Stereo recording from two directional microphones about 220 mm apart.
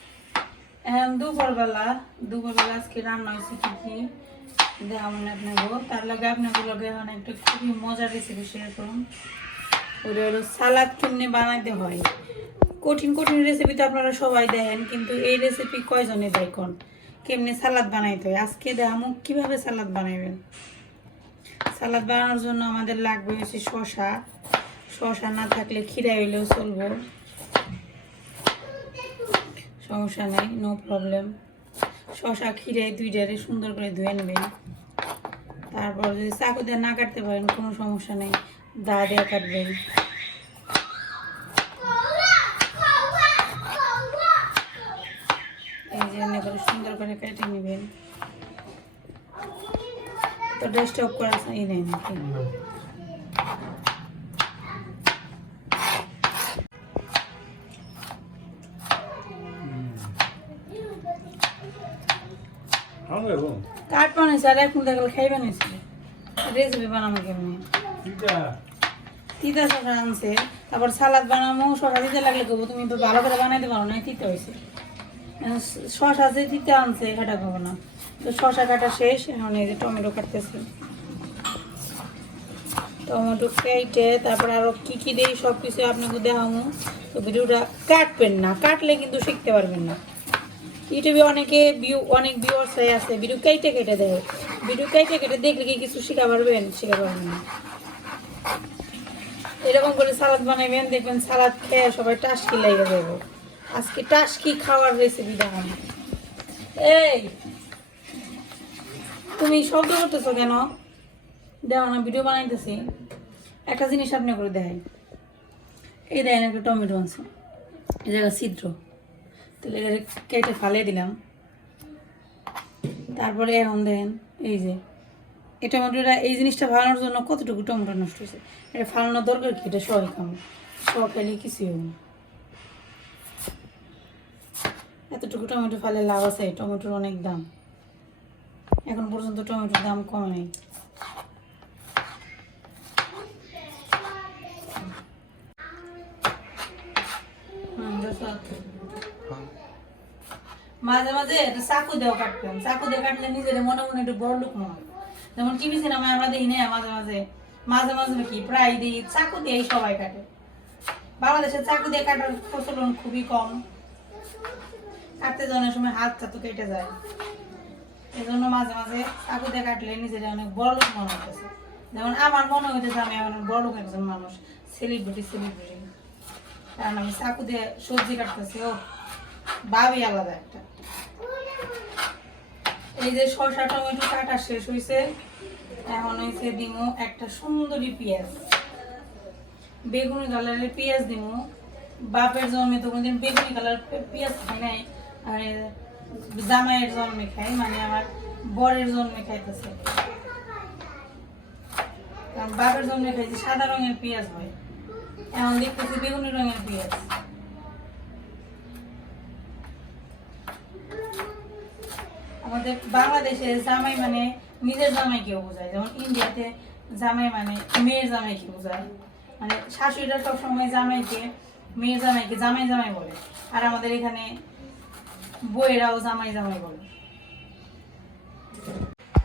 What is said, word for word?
এখন দুপুরবেলা দুপুরবেলা আজকে রান্না হয়েছে কি কি দেখাবেন আপনাকে। তার লগে আপনাগুলোকে এখন একটা খুবই মজার রেসিপি শেয়ার করুন। ওটা হলো সালাদ কেমনি বানাইতে হয়। কঠিন কঠিন রেসিপি তো আপনারা সবাই দেখেন, কিন্তু এই রেসিপি কয়জনে দেখুন কেমনি সালাদ বানাইতে হয়। আজকে দেখাবো কীভাবে সালাদ বানাইবেন। সালাদ বানানোর জন্য আমাদের লাগবে হচ্ছে শসা। শসা না থাকলে খিরা হইলেও চলবো, সমস্যা নেই, নো প্রবলেম। শসা খিরে দুইটারে সুন্দর করে ধুয়ে নেবেন। তারপর যদি চাকু দিয়ে না কাটতে পারেন কোনো সমস্যা নেই, দা দিয়ে কাটবেন। এই জন্য করে সুন্দর করে কেটে নেবেন। তো ডেস্কটপ করা এই নেই নাকি কাঠ বানাইছে আর এখন দেখাল খাই বানাইছে। রেসিপি বানাবো কেমনি? তিতা শসা আনছে, তারপর সালাদ বানাবো। শসা দিতে লাগলে করবো, তুমি তো ভালো করে বানাইতে পারো না, তিতা হয়েছে। শসা যে তিতা আনছে কাটা খাবো না। তো শসা কাটা শেষ, এখন এই যে টমেটো কাটতেছে। টমেটো কেটে তারপর আরো কি কি দেই সব কিছু আপনাকে দেখাবো। তো ভিডিওটা কাটবেন না, কাটলে কিন্তু শিখতে পারবেন না। ইউটিউবে অনেকে ভিউ অনেক ভিউয়ার্স আছে ভিডিও কেটে কেটে দেয়। ভিডিও কেটে কেটে দেখলে কি কিছু শিখা পারবেন? শিখা পারবেন না। এরকম করে সালাদ বানাবেন, দেখবেন সালাদ খেয়ে সবাই টাসকি লেগে যাবে। আজকে টাসকি খাওয়ার রেসিপি দেখান। এই তুমি শব্দ করতেছো কেন? দেখো না ভিডিও বানাইতেছি। একটা জিনিস আপনি করে দেখাই। এই দেখেন একটা টমেটো আছে, এই জায়গা ছিদ্র, তাহলে এটা কেটে ফালিয়ে দিলাম। তারপরে এখন দেখেন এই যে এই টমেটোটা, এই জিনিসটা ফালানোর জন্য কতটুকু টমেটো নষ্ট হয়েছে। এটা ফালানোর দরকার কি? এটা সবাই খাবো, সব খাইলে কিছুই হবে না। এতটুকু টমেটো ফালে লাভ আছে? টমেটোর অনেক দাম, এখন পর্যন্ত টমেটোর দাম কমে নেই। মাঝে মাঝে একটা চাকু দেওয়া কাটতাম। চাকু দিয়ে কাটলে নিজের মনে মনে একটু বড় লোক মনে হয়। যেমন টিভি সিনেমায় আমরা দেখি না মাঝে মাঝে মাঝে মাঝে কি প্রায় দিই চাকু দিয়েই সবাই কাটে। বাংলাদেশে চাকু দিয়ে কাটার প্রচলন খুবই কম। কাটতে যাওয়ার সময় হাতটা তো কেটে যায়, এই জন্য মাঝে মাঝে চাকু দিয়ে কাটলে নিজের অনেক বড় লোক মনে হইতেছে। যেমন আমার মনে হইতেছে আমি অনেক বড় লোক একজন মানুষ, সেলিব্রিটি সেলিব্রিটি কারণ আমি চাকু দিয়ে সবজি কাটতেছি। ও ভাবি আলাদা একটা। এই যে শসা টমেটো কাটা শেষ হয়েছে, এখন হয়েছে দিমু একটা সুন্দরী পেঁয়াজ, বেগুনি কালারের পেঁয়াজ দিমু। বাপের জন্মে তো কোনদিন বেগুনি কালার পেঁয়াজ খাই নাই, আর জামাইয়ের জন্মে খাই, মানে আমার বরের জন্মে খাইতেছে। কারণ বাপের জন্মে খাইছি সাদা রঙের পেঁয়াজ হয়, এখন দেখতেছি বেগুনি রঙের পেঁয়াজ। আমাদের বাংলাদেশে জামাই মানে নিজের জামাইকেও বোঝায়, যেমন ইন্ডিয়াতে জামাই মানে মেয়ের জামাইকে বোঝায়। মানে শাশুড়িরা সবসময় জামাইকে মেয়ের জামাইকে জামাই জামাই বলে, আর আমাদের এখানে বউয়েরাও জামাই জামাই বলে।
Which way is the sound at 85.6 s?
25° left (ahead or behind).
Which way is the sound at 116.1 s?
30° left (ahead or behind).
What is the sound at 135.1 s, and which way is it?
A woman's voice, 25° left (ahead or behind).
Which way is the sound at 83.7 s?
25° left (ahead or behind).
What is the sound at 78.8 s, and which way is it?
Speech, 25° left (ahead or behind).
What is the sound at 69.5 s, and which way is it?
Speech, 25° left (ahead or behind).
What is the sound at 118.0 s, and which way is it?
A woman's voice, 30° left (ahead or behind).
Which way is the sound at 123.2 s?
25° left (ahead or behind).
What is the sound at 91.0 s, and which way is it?
Speech, 25° left (ahead or behind).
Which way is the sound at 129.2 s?
20° left (ahead or behind).